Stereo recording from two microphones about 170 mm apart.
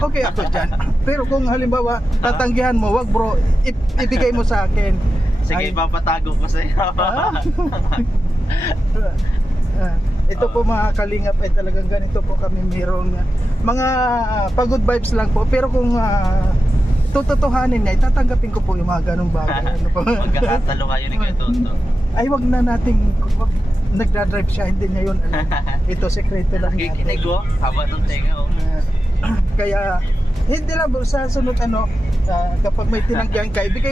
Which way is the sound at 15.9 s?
20° left (ahead or behind).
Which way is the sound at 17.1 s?
5° left (ahead or behind).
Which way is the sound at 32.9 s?
10° left (ahead or behind).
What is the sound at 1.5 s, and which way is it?
Speech, 20° left (ahead or behind).